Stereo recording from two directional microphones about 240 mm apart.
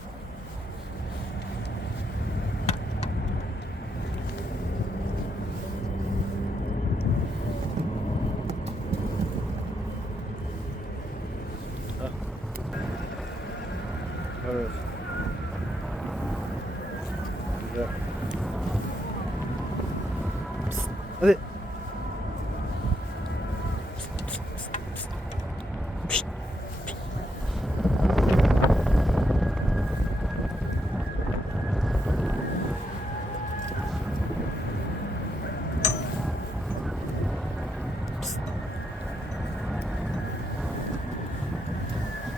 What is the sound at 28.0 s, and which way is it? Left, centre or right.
Wind noise, centre.